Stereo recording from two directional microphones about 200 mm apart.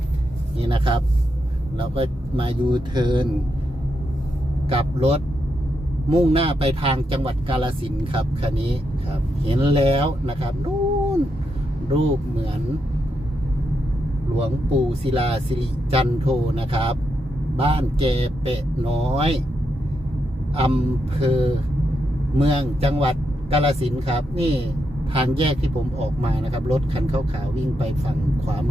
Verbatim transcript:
นี่นะครับเราก็มายูเทิร์นกลับรถมุ่งหน้าไปทางจังหวัดกาฬสินธุ์ครับคันนี้ครับเห็นแล้วนะครับนู่นรูปเหมือนหลวงปู่ศิลาสิริจันโทนะครับบ้านแกเปะน้อยอำเภอเมืองจังหวัดกาฬสินธุ์ครับนี่ทางแยกที่ผมออกมานะครับรถคันขาวๆวิ่งไปฝั่งขวามือ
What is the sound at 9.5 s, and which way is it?
Speech, 25° right (ahead or behind).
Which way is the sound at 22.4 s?
30° right (ahead or behind).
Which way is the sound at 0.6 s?
25° right (ahead or behind).